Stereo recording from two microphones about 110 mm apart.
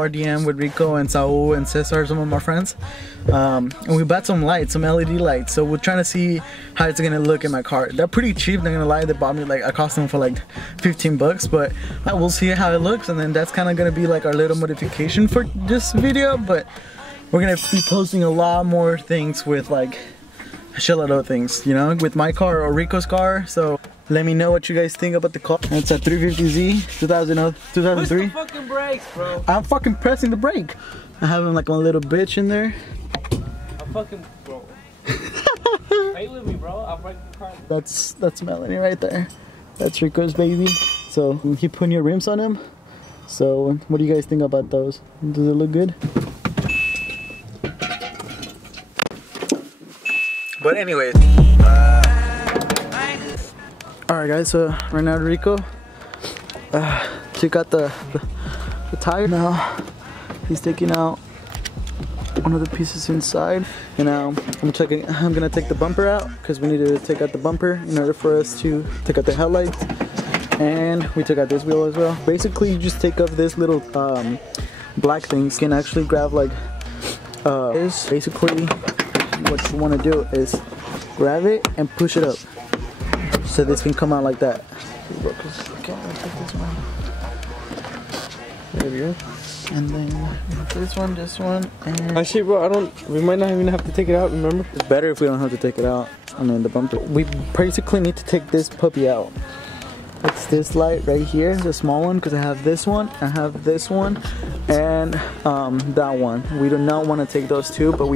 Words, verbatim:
R D M with Rico and Saul and Cesar, some of my friends, um, and we bought some lights, some L E D lights. So we're trying to see how it's gonna look in my car. They're pretty cheap, not gonna lie. They bought me like, I cost them for like fifteen bucks, but uh, we'll see how it looks, and then that's kind of gonna be like our little modification for this video. But we're gonna be posting a lot more things with like a shitload of things, you know, with my car or Rico's car. So let me know what you guys think about the car. It's a three fifty Z two thousand three. Push the fucking brakes, bro. I'm fucking pressing the brake. I have him like my little bitch in there. I'm fucking bro. Stay with me, bro. I'll break the car. That's that's Melanie right there. That's Rico's baby. So he put new rims on him. So what do you guys think about those? Does it look good? But anyways. Uh, Alright guys, so right now Rico uh, took out the, the, the tire. Now he's taking out one of the pieces inside. And now I'm checking, I'm gonna take the bumper out because we need to take out the bumper in order for us to take out the headlights. And we took out this wheel as well. Basically you just take off this little um, black thing. You can actually grab like uh, this. Basically what you want to do is grab it and push it up. So this can come out like that. There we go. And then this one, this one, and actually, bro, I don't. We might not even have to take it out. Remember? It's better if we don't have to take it out. I mean, the bumper. We basically need to take this puppy out. It's this light right here, the small one, because I have this one, I have this one, and um, that one. We do not want to take those two, but we.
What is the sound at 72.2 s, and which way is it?
Speech, 30° left (ahead or behind).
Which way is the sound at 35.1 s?
40° left (ahead or behind).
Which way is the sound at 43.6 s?
45° left (ahead or behind).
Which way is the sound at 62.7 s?
15° right (ahead or behind).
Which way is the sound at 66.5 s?
20° left (ahead or behind).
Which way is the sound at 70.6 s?
15° left (ahead or behind).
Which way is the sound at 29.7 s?
30° left (ahead or behind).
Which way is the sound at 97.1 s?
15° left (ahead or behind).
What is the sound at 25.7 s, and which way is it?
Speech, 85° left.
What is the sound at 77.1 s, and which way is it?
Speech, 20° left (ahead or behind).